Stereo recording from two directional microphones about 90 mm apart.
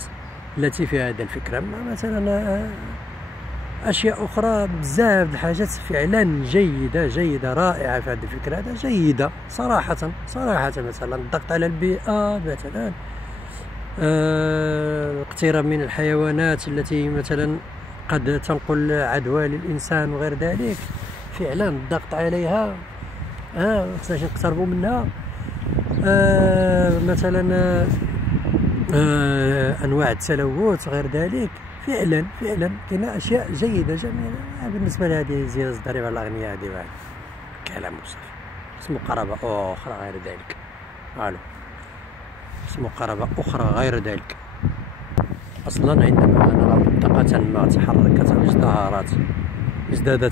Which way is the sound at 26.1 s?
40° right (ahead or behind).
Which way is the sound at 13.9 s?
20° right (ahead or behind).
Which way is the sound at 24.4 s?
20° right (ahead or behind).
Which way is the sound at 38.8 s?
30° right (ahead or behind).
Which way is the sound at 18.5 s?
15° right (ahead or behind).